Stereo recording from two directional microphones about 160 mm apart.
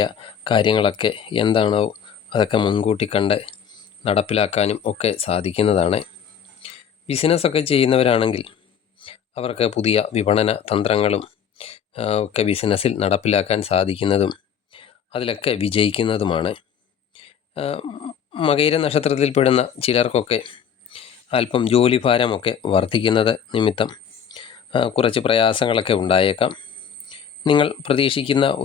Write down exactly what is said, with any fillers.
കാര്യങ്ങളൊക്കെ എന്താണോ അതൊക്കെ മുൻകൂട്ടി കണ്ട് നടപ്പിലാക്കാനും ഒക്കെ സാധിക്കുന്നതാണ്. ബിസിനസ്സൊക്കെ ചെയ്യുന്നവരാണെങ്കിൽ അവർക്ക് പുതിയ വിപണന തന്ത്രങ്ങളും ഒക്കെ ബിസിനസ്സിൽ നടപ്പിലാക്കാൻ സാധിക്കുന്നതും അതിലൊക്കെ വിജയിക്കുന്നതുമാണ്. മകയിര നക്ഷത്രത്തിൽപ്പെടുന്ന ചിലർക്കൊക്കെ അല്പം ജോലിഭാരമൊക്കെ വർദ്ധിക്കുന്നത് നിമിത്തം കുറച്ച് പ്രയാസങ്ങളൊക്കെ ഉണ്ടായേക്കാം. നിങ്ങൾ പ്രതീക്ഷിക്കുന്ന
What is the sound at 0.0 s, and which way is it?
Speech, 30° left (ahead or behind).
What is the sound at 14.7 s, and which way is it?
Speech, 35° left (ahead or behind).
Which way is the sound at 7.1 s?
40° left (ahead or behind).